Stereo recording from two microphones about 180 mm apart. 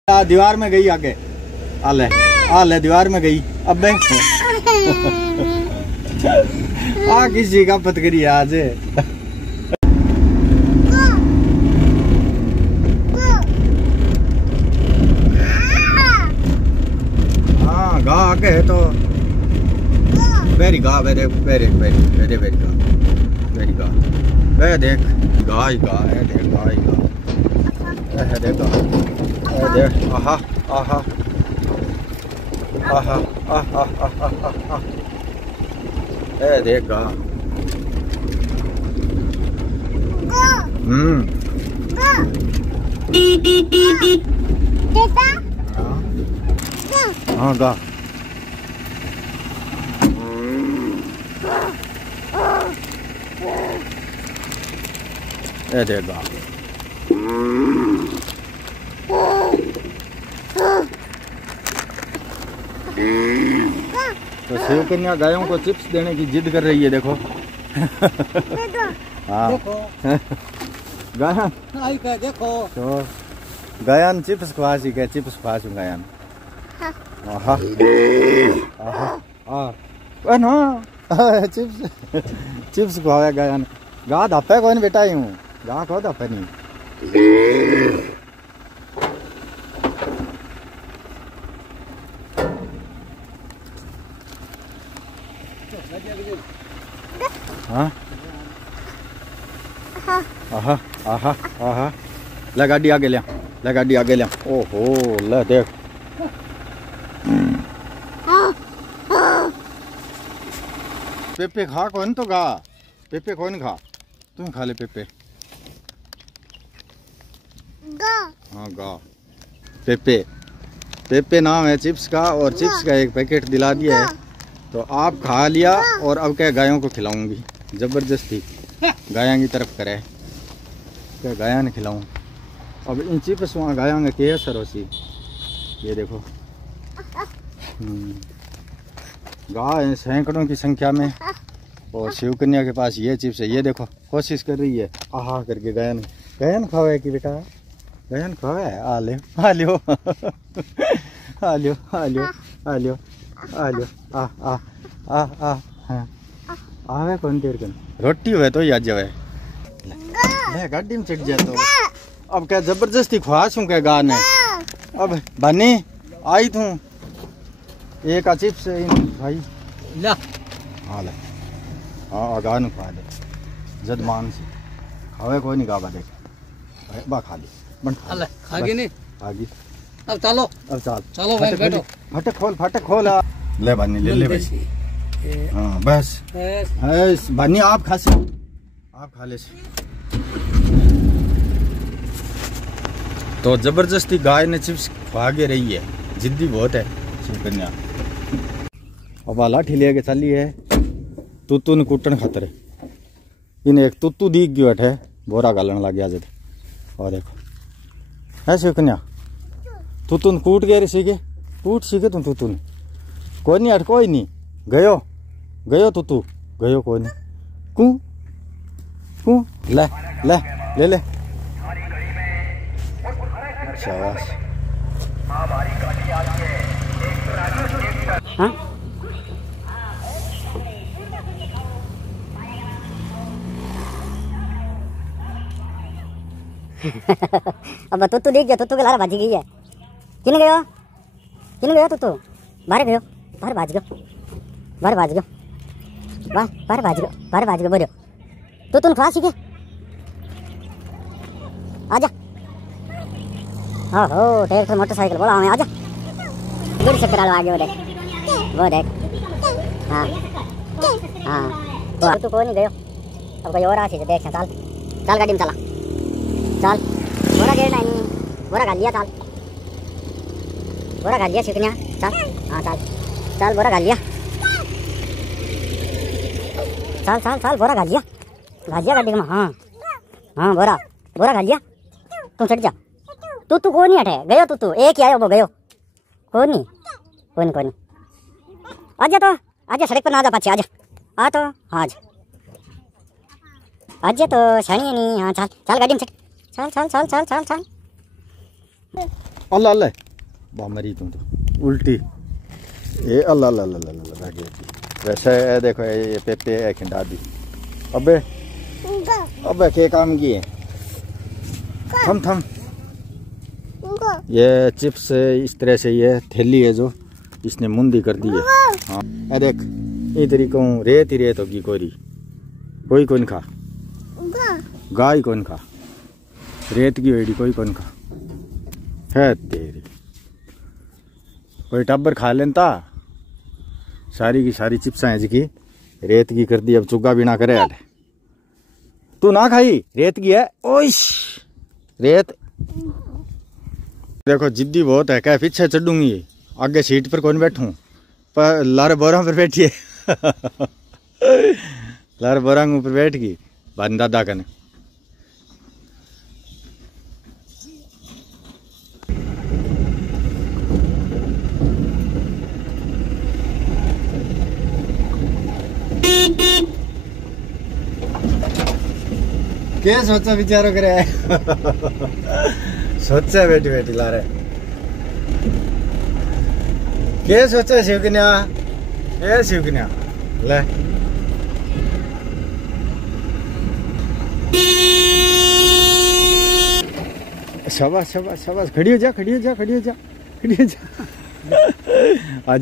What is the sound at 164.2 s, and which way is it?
Babbling, 10° right (ahead or behind).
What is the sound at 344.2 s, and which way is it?
Speech, centre (ahead or behind).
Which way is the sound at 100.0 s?
5° left (ahead or behind).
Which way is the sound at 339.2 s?
10° left (ahead or behind).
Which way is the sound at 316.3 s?
35° left (ahead or behind).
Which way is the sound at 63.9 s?
5° right (ahead or behind).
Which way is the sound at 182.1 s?
15° left (ahead or behind).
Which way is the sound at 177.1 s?
25° left (ahead or behind).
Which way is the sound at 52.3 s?
30° left (ahead or behind).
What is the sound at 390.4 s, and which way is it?
Speech, 55° left (ahead or behind).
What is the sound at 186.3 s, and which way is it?
Speech, 50° left (ahead or behind).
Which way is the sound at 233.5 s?
Centre (ahead or behind).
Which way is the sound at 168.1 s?
10° left (ahead or behind).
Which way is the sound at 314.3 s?
5° left (ahead or behind).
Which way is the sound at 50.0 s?
60° left (ahead or behind).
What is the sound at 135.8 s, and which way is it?
Speech, 10° left (ahead or behind).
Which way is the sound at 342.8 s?
10° left (ahead or behind).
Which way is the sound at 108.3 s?
25° left (ahead or behind).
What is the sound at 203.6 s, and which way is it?
Speech, 20° left (ahead or behind).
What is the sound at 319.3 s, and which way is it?
Speech, 25° left (ahead or behind).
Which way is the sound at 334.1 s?
5° left (ahead or behind).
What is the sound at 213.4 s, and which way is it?
Speech, 30° left (ahead or behind).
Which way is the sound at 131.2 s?
10° left (ahead or behind).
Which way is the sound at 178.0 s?
5° right (ahead or behind).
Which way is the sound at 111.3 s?
5° left (ahead or behind).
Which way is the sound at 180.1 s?
10° right (ahead or behind).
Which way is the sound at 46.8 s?
30° left (ahead or behind).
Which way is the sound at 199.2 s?
35° left (ahead or behind).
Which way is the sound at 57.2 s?
5° left (ahead or behind).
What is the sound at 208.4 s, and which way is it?
Speech, 20° left (ahead or behind).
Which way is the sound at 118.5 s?
5° left (ahead or behind).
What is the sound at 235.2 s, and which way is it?
Vehicle, 40° left (ahead or behind).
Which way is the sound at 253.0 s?
10° right (ahead or behind).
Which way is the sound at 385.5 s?
25° right (ahead or behind).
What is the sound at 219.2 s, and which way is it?
Speech, 15° left (ahead or behind).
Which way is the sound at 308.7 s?
50° left (ahead or behind).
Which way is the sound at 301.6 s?
15° left (ahead or behind).